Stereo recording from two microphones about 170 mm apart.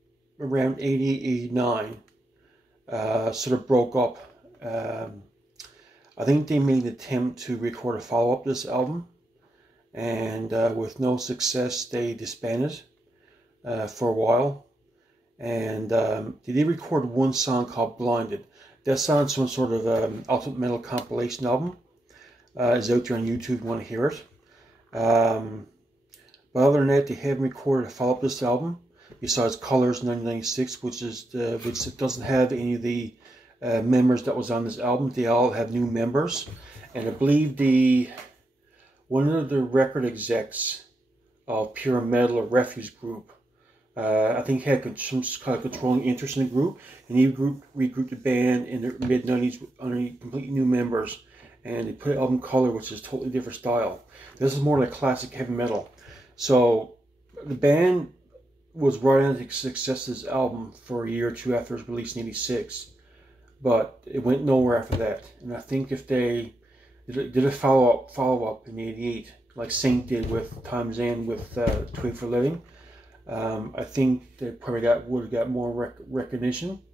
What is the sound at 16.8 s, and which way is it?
Speech, 20° right (ahead or behind).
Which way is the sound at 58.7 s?
5° right (ahead or behind).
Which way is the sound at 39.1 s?
10° right (ahead or behind).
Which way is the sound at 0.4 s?
Centre (ahead or behind).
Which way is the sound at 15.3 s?
Centre (ahead or behind).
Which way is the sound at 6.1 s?
Centre (ahead or behind).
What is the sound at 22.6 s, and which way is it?
Speech, centre (ahead or behind).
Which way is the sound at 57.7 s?
5° right (ahead or behind).